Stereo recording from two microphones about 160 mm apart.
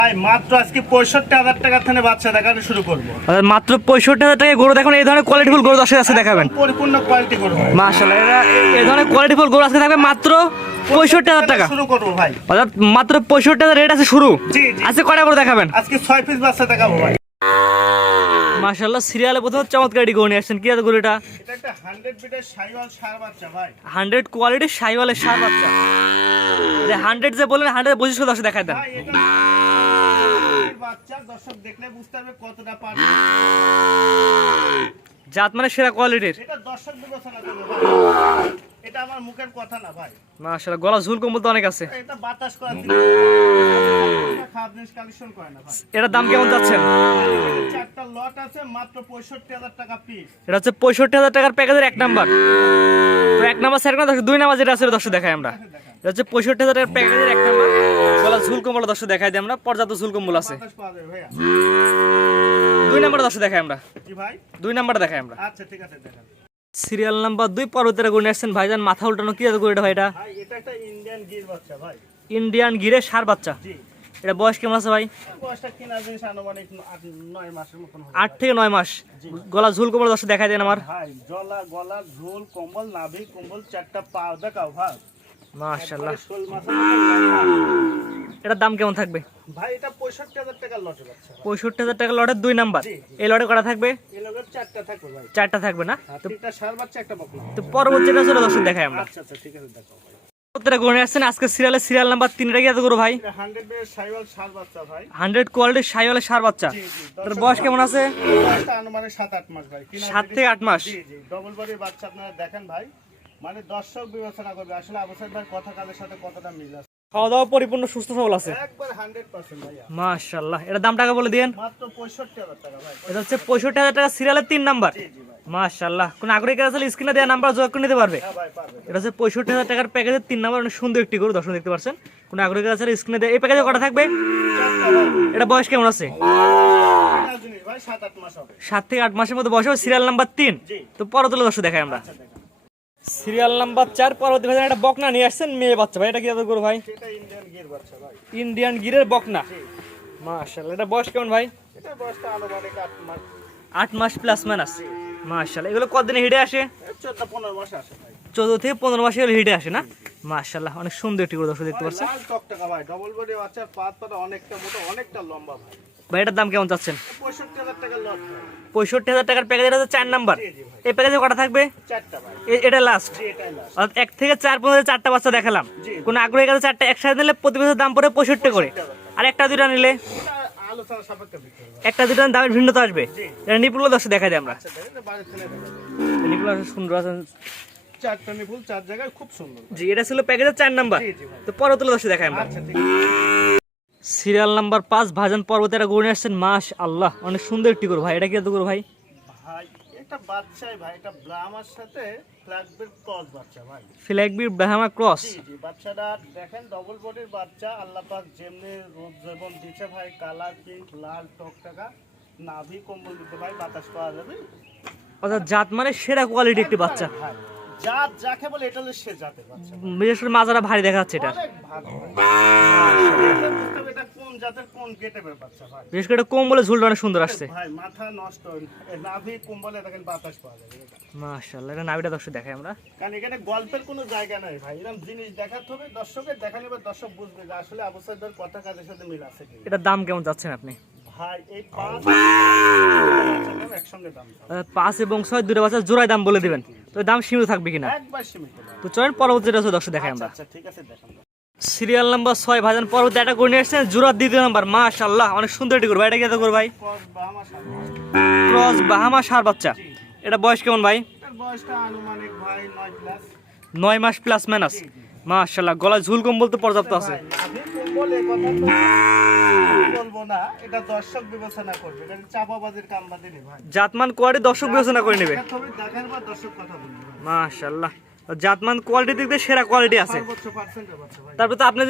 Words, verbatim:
ভাই মাত্র আজকে পঁয়ষট্টি হাজার টাকা থেকে বাচ্চা দেখানো শুরু করব। মাত্র পঁয়ষট্টি হাজার টাকা গরু দেখুন, এই ধরনের কোয়ালিটিফুল গরু দর্শক আজকে দেখাবেন। পরিপূর্ণ কোয়ালিটি গরু মাশাআল্লাহ, এরা এই ধরনের কোয়ালিটিফুল গরু আজকে থাকবে মাত্র পঁয়ষট্টি হাজার টাকা শুরু করব ভাই। অর্থাৎ মাত্র পঁয়ষট্টি হাজার রেট আছে শুরু। জি জি। আজকে কয়টা গরু দেখাবেন? আজকে ছয় পিস বাচ্চা দেখাবো ভাই। মাশাআল্লাহ, সিরিয়ালে প্রথম চমৎকার এডি গরু নিয়ে আসছেন। কি আছে গরুটা? এটা একটা হান্ড্রেড বিটের শাইওয়াল ষাঁড় বাচ্চা ভাই। হান্ড্রেড কোয়ালিটির শাইওয়ালের ষাঁড় বাচ্চা। যে হান্ড্রেড যে বলেন হান্ড্রেড পঁচিশ দশ দেখায় দেন বাচ্চা, দর্শক দেখলে বুঝতে পারবে কতটা পারে। জাত মানে সেরা কোয়ালিটির। এটা দর্শক বিবেচনা করবে ভাই, এটা আমার মুখের কথা না ভাই। মাশাআল্লাহ, গলা ঝুল কম্বল তো অনেক আছে। এটা বাতাস করা দিন, এটা খারাপ জিনিস কালেকশন করে না ভাই। এটার দাম কেমন যাচ্ছে? চারটা লট আছে মাত্র পঁয়ষট্টি হাজার টাকা পিস। এটা হচ্ছে পঁয়ষট্টি হাজার টাকার প্যাকেজের এক নাম্বার। তো এক নাম্বার সেট করে দুই নাম্বার যেটা আছে দর্শক দেখাই আমরা। এটা হচ্ছে পঁয়ষট্টি হাজার টাকার প্যাকেজের এক নাম্বার। গলা ঝুল কম্বল দর্শক দেখাই দিই আমরা, পর্যাপ্ত ঝুল কম্বল আছে। দুই নাম্বার দর্শক দেখাই আমরা। জি ভাই, দুই নাম্বার দেখাই আমরা। আচ্ছা ঠিক আছে দেখান। সিরিয়াল নাম্বার দুই পর্বতের গরু নিয়ে আসছেন ভাইজান। মাথা উল্টানো কি আছে গরুটা ভাই? এটা ভাই এটা একটা ইন্ডিয়ান গির বাচ্চা ভাই। ইন্ডিয়ান গিরের ষাঁড় বাচ্চা। জি। এটা বয়স কেমন আছে ভাই? বয়সটা কিনা জিনিস আনুমানিক আট নয় মাসের মতন হবে। আট থেকে নয় মাস। গলা ঝুল কম্বল দর্শক দেখাই দেন আমার। ভাই গলা গলা ঝুল কম্বল নাভি কম্বল চারটা পা দেখাও ভাই। মাশাআল্লাহ, এটার দাম কেমন থাকবে ভাই? এটা পঁয়ষট্টি হাজার টাকা লটে বাচ্চা। পঁয়ষট্টি হাজার টাকা লটের দুই নাম্বার। এই লটে কটা থাকবে? এই লটে চারটা থাকবে ভাই। চারটা থাকবে না? তো এটা ষাঁড় বাচ্চা একটা বকনা। তো পরবর্তীটা চলে দর্শক দেখাই আমরা। আচ্ছা আচ্ছা ঠিক আছে দেখাও ভাই। প্রত্যেকটা গরু আসছেন আজকে সিরিয়ালে সিরিয়াল নাম্বার তিন। এটা কি এত গরু ভাই? হান্ড্রেড এর শাইওয়াল ষাঁড় বাচ্চা ভাই। হান্ড্রেড কোয়ালিটির শাইওয়ালের ষাঁড় বাচ্চা। জি জি। তার বয়স কেমন আছে? বয়সটা আনুমানিক সাত আট মাস ভাই। সাত থেকে আট মাস। জি জি। ডবল বডির বাচ্চা আপনারা দেখেন ভাই, মানে দর্শক বিবেচনা করবে আসলে আবু সাইদ ভাই কথা কাজের সাথে কতটা মিল আছে। খাওয়া দাওয়া পরিপূর্ণ সুস্থ সবল আছে একবার হান্ড্রেড পার্সেন্ট ভাই। মাশাআল্লাহ, এর দাম টাকা বলে দেন। মাত্র পঁয়ষট্টি হাজার টাকা ভাই। এটা হচ্ছে পঁয়ষট্টি হাজার টাকা সিরিয়ালের তিন নাম্বার। জি জি ভাই। মাশাআল্লাহ, কোন আগ্রহী কেউ আছে স্ক্রিনে দেয়া নাম্বার যোগাযোগ করে নিতে পারবে। হ্যাঁ ভাই পারবে। এটা হচ্ছে পঁয়ষট্টি হাজার টাকার প্যাকেজের তিন নাম্বার। অনেক সুন্দর একটি গরু দর্শক দেখতে পাচ্ছেন। কোন আগ্রহী কেউ আছে স্ক্রিনে দেয়া। এই প্যাকেজে কটা থাকবে? এটা বয়স কেমন আছে? ভাই সাত আট মাস হবে। সাত থেকে আট মাসের মতো বয়স হবে। সিরিয়াল নাম্বার তিন। তো পরবর্তী দর্শক দেখাই আমরা। সিরিয়াল নাম্বার চার পরবর্তী ভাই একটা বকনা নিয়ে আসছেন মেয়ে বাচ্চা ভাই। এটা কি এত গরু ভাই? এটা ইন্ডিয়ান গির বাচ্চা ভাই। ইন্ডিয়ান গিরের বকনা। মাশাআল্লাহ, এটা বয়স কেমন ভাই? এটা বয়সটা আনুমানিক আট মাস। আট মাস প্লাস মাইনাস। মাশাআল্লাহ, এগুলো কতদিনে হিটে আসে? চৌদ্দ পনেরো মাস আসে ভাই। চৌদ্দ থেকে পনেরো মাসে এগুলো হিটে আসে না? মাশাআল্লাহ, অনেক সুন্দর একটি গরু দর্শক দেখতে পাচ্ছেন। লাল টকটকা ভাই, ডাবল বডি বাচ্চার পাত পাতা অনেকটা মোটা অনেকটা লম্বা ভাই। ভাই এটার দাম কেমন চাচ্ছেন? পঁয়ষট্টি হাজার টাকা লট ভাই। পঁয়ষট্টি হাজার টাকার প্যাকেজ। এটা হচ্ছে চার নাম্বার। এই প্যাকেজে কটা থাকবে? চারটা ভাই। এটা লাস্ট। জি এটাই লাস্ট। অর্থাৎ এক থেকে চার পর্যন্ত চারটা বাচ্চা দেখালাম। কোন আগ্রহী কাছে চারটা একসাথে নিলে প্রতি বছর দাম পড়ে পঁয়ষট্টি করে। আর একটা দুইটা নিলে আলোচনা সাপেক্ষে বিক্রি হবে। একটা দুইটা দামের ভিন্নতা আসবে। এটা নিপুল দর্শক দেখাই দেই আমরা। আচ্ছা দেখেন বাইরে থেকে দেখাই। নিপুল সুন্দর আছে, চারটা নিপুল চার জায়গায় খুব সুন্দর। জি এটা ছিল প্যাকেজের চার নাম্বার। জি জি ভাই। তো পরবর্তী দর্শক দেখাই আমরা। আচ্ছা ঠিক আছে। সিরিয়াল নাম্বার পাঁচ ভাইজান পর্বতের গরু নিয়ে আসছেন। মাশাআল্লাহ, অনেক সুন্দর একটি গরু ভাই। এটা কি এত গরু ভাই? ভাই এটা বাচ্চাই ভাই। এটা ব্রাহ্মার সাথে ফ্ল্যাগবির ক্রস বাচ্চা ভাই। ফ্ল্যাগবির ব্রাহ্মা ক্রস। জি জি। বাচ্চাটা দেখেন ডবল বডির বাচ্চা। আল্লাহ পাক যেমনি রূপ জীবন দিয়েছে ভাই, কালার পিঙ্ক লাল টকটকা নাভি কম্বল দিতে ভাই বাতাস পাওয়া যাবে। অর্থাৎ জাত মানে সেরা কোয়ালিটি একটি বাচ্চা ভাই। জাত যাকে বলে এটা হলো সে জাতের বাচ্চা। বিশেষ করে মাজারা ভারী দেখা যাচ্ছে। এটা অনেক ভালো ভাই। এটা কোন জাতের কোন গেটের বাচ্চা ভাই। বিশেষ করে কম্বলে ঝুলটা অনেক সুন্দর আসছে ভাই। মাথা নষ্ট নাভি কম্বলে দেখেন বাতাস পাওয়া যাবে। মাশাআল্লাহ, এটা নাভিটা দর্শক দেখাই আমরা। কারণ এখানে গল্পের কোনো জায়গা নাই ভাই। এরকম জিনিস দেখাতে হবে দর্শকের, দেখালে দর্শক বুঝবে যে আসলে আবু সাইদের কথা কাজের সাথে মিল আছে কি। এটার দাম কেমন যাচ্ছেন আপনি ভাই? এই পাঁচ একসঙ্গে দাম। পাঁচ এবং ছয় দুটো বাচ্চা জোড়ায় দাম বলে দিবেন। তো দাম সীমিত থাকবে কিনা? একবার সীমিত। তো চলেন পরবর্তীটা দর্শক দেখাই আমরা। আচ্ছা ঠিক আছে দেখান। সিরিয়াল নাম্বার ছয় ভাইজান পরবর্তী একটা গরু নিয়ে আসছেন জোড়ার দ্বিতীয় নাম্বার। মাশাআল্লাহ, অনেক সুন্দর একটি গরু ভাই। এটা কি এত গরু ভাই? ক্রস বাহামা ষাঁড় বাচ্চা। এটা বয়স কেমন ভাই? এর বয়সটা আনুমানিক ভাই নয় প্লাস। নয় মাস প্লাস মাইনাস। মাশাআল্লাহ, গলায় ঝুল কম্বল তো পর্যাপ্ত আছে। আমি কম্বল এই কথা বলবো না, এটা দর্শক বিবেচনা করবে। এটা চাপাবাজির কাম বাদে নেই ভাই। জাতমান কোয়ালিটি দর্শক বিবেচনা করে নেবে। তবে দেখার পর দর্শক কথা বলবে। মাশাআল্লাহ, জাতমান কোয়ালিটি দিক দিয়ে সেরা কোয়ালিটি আছে। তারপর তো আপনি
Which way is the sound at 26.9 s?
Centre (ahead or behind).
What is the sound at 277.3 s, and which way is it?
Speech, 10° right (ahead or behind).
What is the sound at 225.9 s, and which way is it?
A man's voice, 10° right (ahead or behind).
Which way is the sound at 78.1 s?
5° right (ahead or behind).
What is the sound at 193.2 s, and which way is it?
Livestock, 40° left (ahead or behind).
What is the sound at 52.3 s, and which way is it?
Cattle, 85° right.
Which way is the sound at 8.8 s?
5° right (ahead or behind).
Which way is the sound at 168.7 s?
5° right (ahead or behind).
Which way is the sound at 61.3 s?
60° right (ahead or behind).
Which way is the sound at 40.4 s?
Centre (ahead or behind).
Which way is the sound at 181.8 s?
5° right (ahead or behind).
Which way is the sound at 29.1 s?
60° right (ahead or behind).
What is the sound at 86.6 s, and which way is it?
Cattle, 25° right (ahead or behind).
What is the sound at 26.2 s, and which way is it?
Cattle, 65° right (ahead or behind).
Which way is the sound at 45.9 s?
5° right (ahead or behind).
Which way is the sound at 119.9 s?
10° right (ahead or behind).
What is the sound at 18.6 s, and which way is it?
A man's voice, 5° right (ahead or behind).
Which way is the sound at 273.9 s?
5° right (ahead or behind).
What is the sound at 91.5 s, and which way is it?
A man's voice, 5° right (ahead or behind).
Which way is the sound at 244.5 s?
10° right (ahead or behind).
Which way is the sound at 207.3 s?
35° right (ahead or behind).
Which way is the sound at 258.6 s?
5° right (ahead or behind).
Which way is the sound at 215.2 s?
5° right (ahead or behind).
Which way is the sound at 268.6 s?
60° right (ahead or behind).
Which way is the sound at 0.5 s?
10° right (ahead or behind).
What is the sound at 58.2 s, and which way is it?
Speech, centre (ahead or behind).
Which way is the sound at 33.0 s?
55° right (ahead or behind).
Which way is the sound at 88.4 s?
5° right (ahead or behind).